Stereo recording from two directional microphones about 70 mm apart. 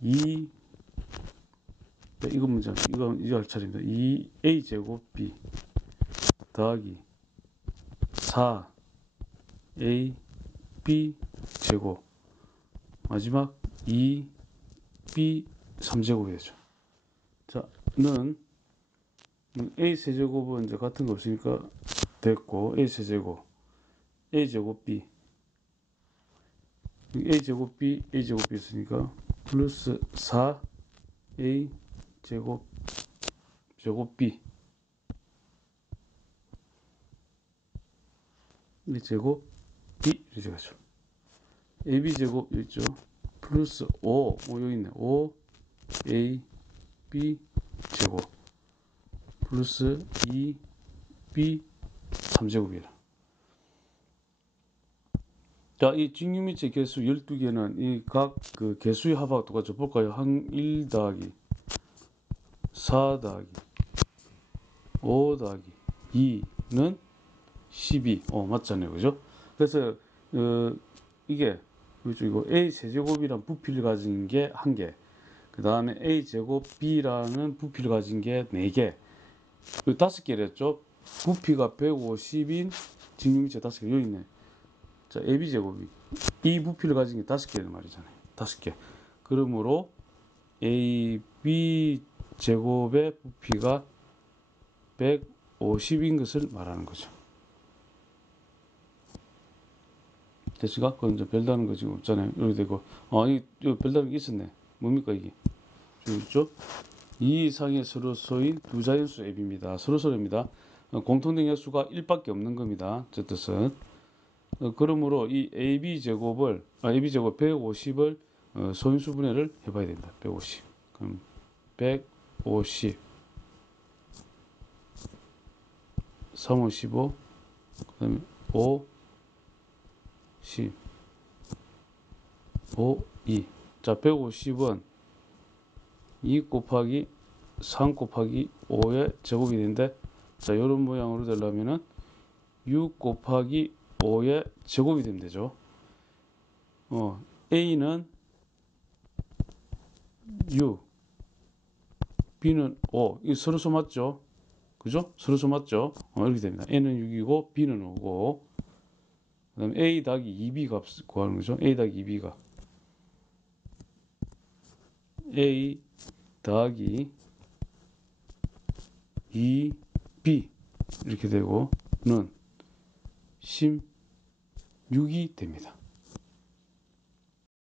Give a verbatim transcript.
이 네, 이거 문제 이거 이거 할 차례입니다. 이 에이 제곱 b 더하기 사 에이 비 제곱 마지막 이 비 삼 제곱이죠. 자, 는 a 세제곱은 이제 같은 거 없으니까 됐고 a 세제곱 a 제곱 b a 제곱 b a 제곱 b 있으니까 플러스 사 에이 제곱 제곱 b 이 제곱 b 이렇게 가죠. 에이비 제곱 있죠. 플러스 오, 오 여기 있네. 오 에이 비 제곱 플러스 이 비 삼 제곱이라. 자, 이 직육면체 개수 열두 개는 이 각 그 개수의 합하고 똑같죠. 볼까요? 한 일 더하기 사 더하기 오 더하기 이는 십이. 어, 맞잖아요. 그죠? 그래서 어, 이게 그렇죠. 이거 a 세제곱이란 부피를 가진 게 한 개. 그 다음에 a 제곱 b라는 부피를 가진 게 네 개. 다섯 개랬죠. 부피가 백오십인 직육면체 다섯 개 여기 있네. 자, 에이비 제곱이 이 부피를 가진 게 다섯 개란 말이잖아요. 다섯 개. 그러므로 에이비 제곱의 부피가 백오십인 것을 말하는 거죠. 됐을까? 그건 이제 별다른 거 지금 없잖아요. 이렇게 되고, 아, 이, 이 별다른 게 있었네. 뭡니까, 이게? 있죠? 이 이상의 서로소인 두 자연수 앱입니다. 서로소입니다. 공통된 약수가 일밖에 없는 겁니다. 저 뜻은. 어, 그러므로 이 에이비 제곱을, 아, 에이비 제곱 백오십을 어, 소인수 분해를 해봐야 된다. 백오십. 그럼 백오십. 삼오십오. 그 다음에 오. 십, 오, 이. 자, 백오십은 이 곱하기 삼 곱하기 오의 제곱이 되는데, 자, 이런 모양으로 되려면은 육 곱하기 오의 제곱이 되면 되죠. 어, A는 육, B는 오. 이거 서로소 맞죠? 그죠? 서로소 맞죠? 어, 이렇게 됩니다. A는 육이고 B는 오고, 그 다음에 A 더하기 이 비 값 구하는 거죠. A 더하기 이 비가 A 더하기 이 비 이렇게 되고 는 십육이 됩니다.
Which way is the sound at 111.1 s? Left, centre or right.
Centre.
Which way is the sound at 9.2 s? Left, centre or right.
Right.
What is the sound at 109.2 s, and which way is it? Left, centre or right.
Speech, right.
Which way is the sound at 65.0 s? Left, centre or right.
Right.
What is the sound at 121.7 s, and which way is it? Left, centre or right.
Speech, centre.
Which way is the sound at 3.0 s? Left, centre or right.
Right.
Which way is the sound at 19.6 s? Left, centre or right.
Right.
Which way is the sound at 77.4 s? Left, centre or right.
Right.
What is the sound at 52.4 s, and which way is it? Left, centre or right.
Speech, right.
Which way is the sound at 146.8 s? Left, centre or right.
Centre.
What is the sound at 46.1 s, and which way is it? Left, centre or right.
Speech, right.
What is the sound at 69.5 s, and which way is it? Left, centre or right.
Speech, right.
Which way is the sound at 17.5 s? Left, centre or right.
Right.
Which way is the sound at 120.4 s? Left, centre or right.
Centre.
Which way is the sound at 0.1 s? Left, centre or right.
Left.